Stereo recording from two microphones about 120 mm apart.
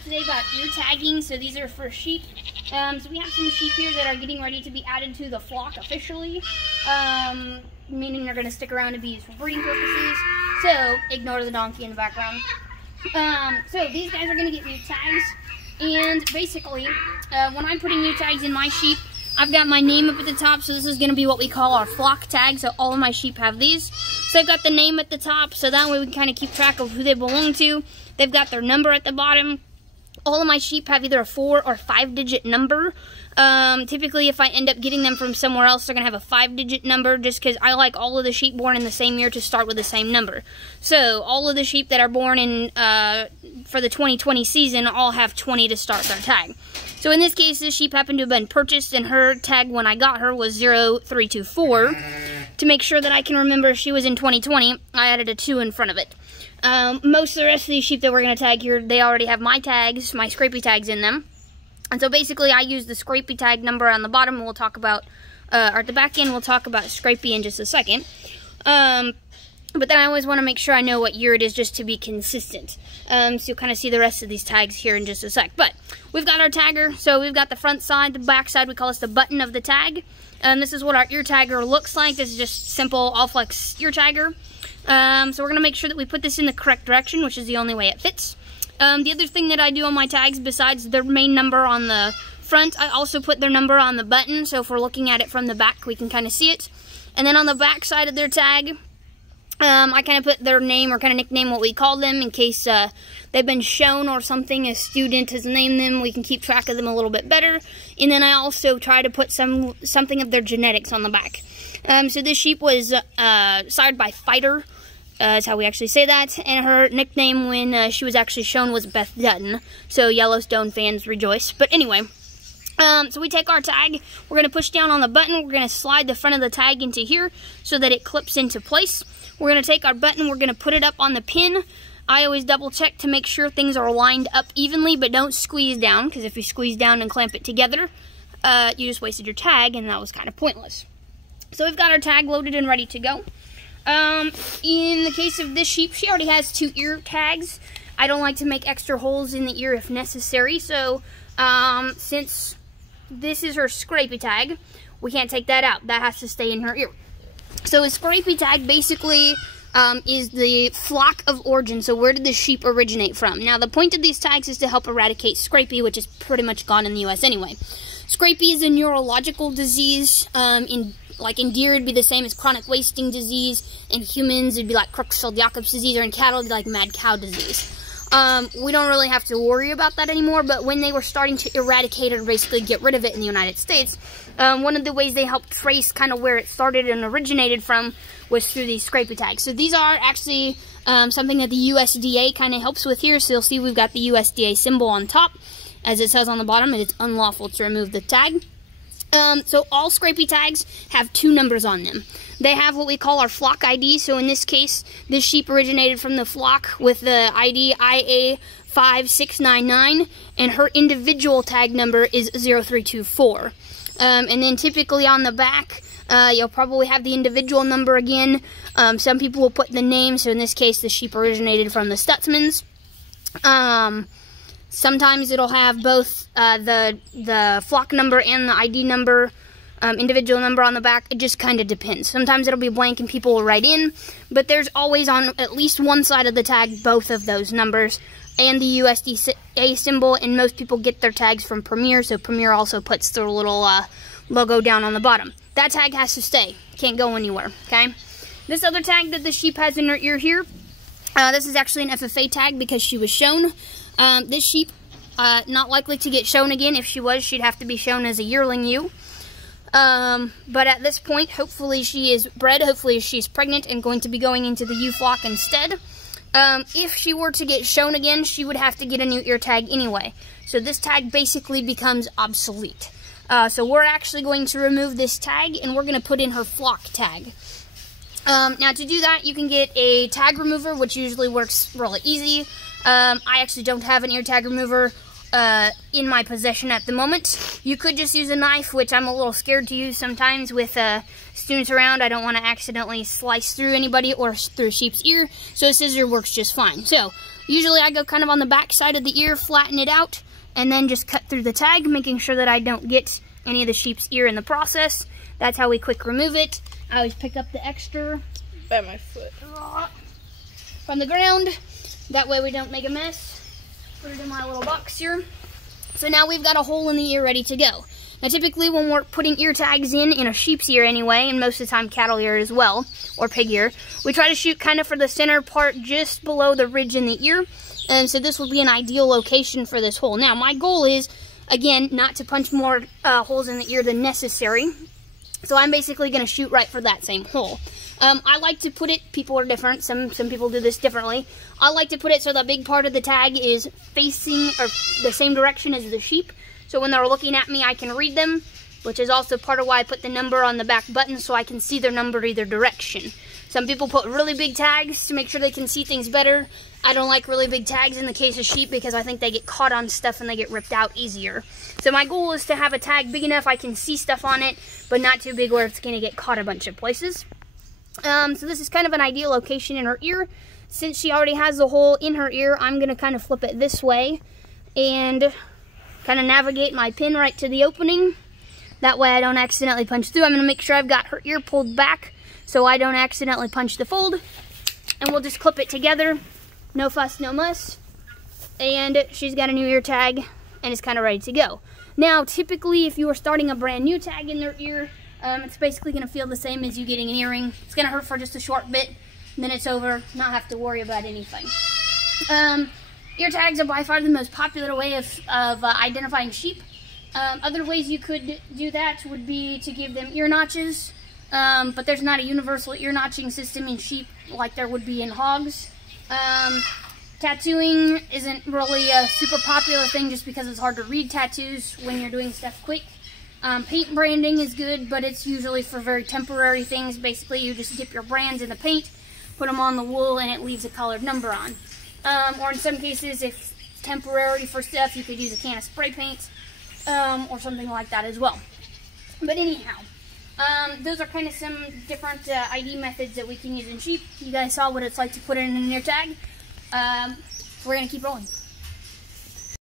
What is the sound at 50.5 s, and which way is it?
Speech, 55° right (ahead or behind).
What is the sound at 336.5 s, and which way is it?
Speech, 40° left (ahead or behind).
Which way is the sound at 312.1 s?
50° left (ahead or behind).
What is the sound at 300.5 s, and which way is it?
Speech, 30° left (ahead or behind).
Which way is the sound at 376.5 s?
40° right (ahead or behind).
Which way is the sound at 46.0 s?
45° right (ahead or behind).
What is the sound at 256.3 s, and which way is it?
A woman's voice, 30° left (ahead or behind).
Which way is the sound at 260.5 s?
15° left (ahead or behind).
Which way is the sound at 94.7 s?
50° right (ahead or behind).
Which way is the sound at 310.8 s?
50° left (ahead or behind).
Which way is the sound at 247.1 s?
25° left (ahead or behind).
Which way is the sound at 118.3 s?
50° right (ahead or behind).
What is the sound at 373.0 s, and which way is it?
Speech, 55° right (ahead or behind).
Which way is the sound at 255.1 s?
45° left (ahead or behind).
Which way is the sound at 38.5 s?
45° right (ahead or behind).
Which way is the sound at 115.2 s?
70° right (ahead or behind).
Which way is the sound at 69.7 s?
45° right (ahead or behind).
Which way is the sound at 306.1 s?
35° left (ahead or behind).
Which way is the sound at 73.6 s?
55° right (ahead or behind).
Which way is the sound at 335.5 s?
30° left (ahead or behind).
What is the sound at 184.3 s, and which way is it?
A woman's voice, 10° left (ahead or behind).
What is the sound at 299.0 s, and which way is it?
A woman's voice, 30° left (ahead or behind).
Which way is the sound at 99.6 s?
65° right (ahead or behind).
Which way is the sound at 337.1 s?
55° left (ahead or behind).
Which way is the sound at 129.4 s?
55° right (ahead or behind).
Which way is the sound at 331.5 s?
50° left (ahead or behind).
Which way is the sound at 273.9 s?
30° left (ahead or behind).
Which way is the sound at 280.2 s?
35° left (ahead or behind).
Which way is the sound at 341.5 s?
35° left (ahead or behind).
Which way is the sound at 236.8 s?
20° left (ahead or behind).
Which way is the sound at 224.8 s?
35° left (ahead or behind).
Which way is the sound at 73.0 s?
75° right (ahead or behind).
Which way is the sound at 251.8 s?
20° left (ahead or behind).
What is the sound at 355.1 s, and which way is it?
A woman's voice, 20° left (ahead or behind).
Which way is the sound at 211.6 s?
45° left (ahead or behind).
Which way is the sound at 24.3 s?
45° right (ahead or behind).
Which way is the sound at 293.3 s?
25° left (ahead or behind).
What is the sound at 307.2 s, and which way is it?
Speech, 55° left (ahead or behind).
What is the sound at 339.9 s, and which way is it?
A woman's voice, 25° left (ahead or behind).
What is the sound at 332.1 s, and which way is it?
A woman's voice, 25° left (ahead or behind).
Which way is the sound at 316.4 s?
40° left (ahead or behind).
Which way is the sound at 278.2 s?
35° left (ahead or behind).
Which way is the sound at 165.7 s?
40° left (ahead or behind).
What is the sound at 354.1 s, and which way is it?
Speech, 15° right (ahead or behind).